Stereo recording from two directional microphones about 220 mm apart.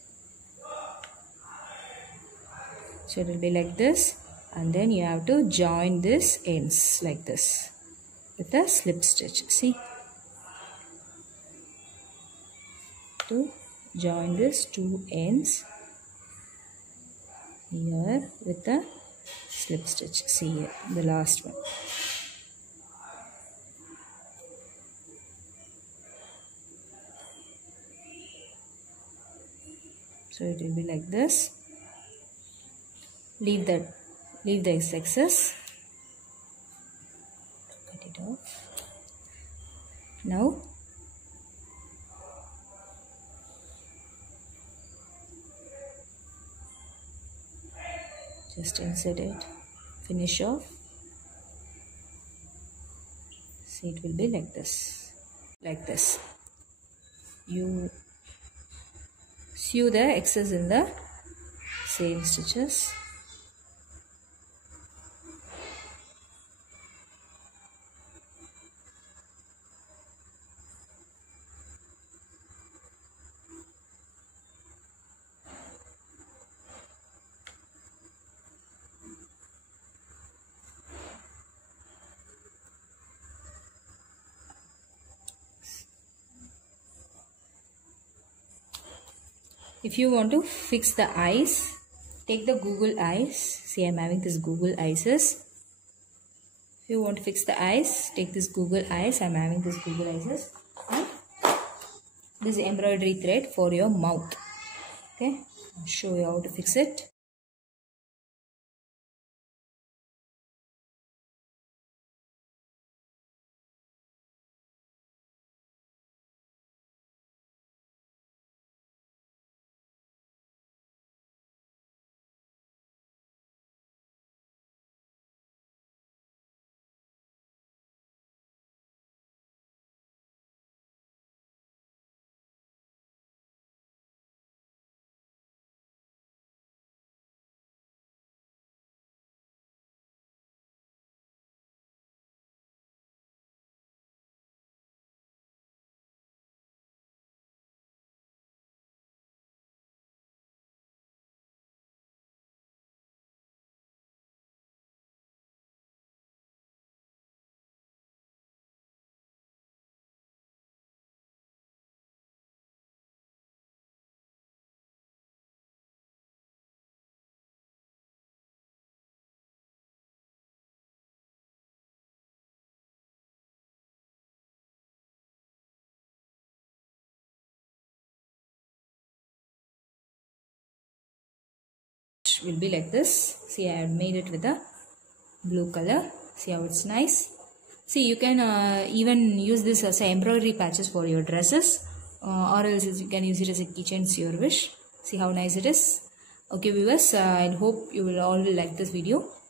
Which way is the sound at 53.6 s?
50° right (ahead or behind).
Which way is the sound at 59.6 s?
50° right (ahead or behind).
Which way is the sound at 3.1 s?
50° right (ahead or behind).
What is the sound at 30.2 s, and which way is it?
Speech, 50° right (ahead or behind).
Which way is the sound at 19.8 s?
50° right (ahead or behind).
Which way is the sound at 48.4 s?
50° right (ahead or behind).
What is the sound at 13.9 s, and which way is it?
A woman's voice, 50° right (ahead or behind).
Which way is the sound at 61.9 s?
50° right (ahead or behind).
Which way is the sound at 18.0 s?
50° right (ahead or behind).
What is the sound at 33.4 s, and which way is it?
Speech, 50° right (ahead or behind).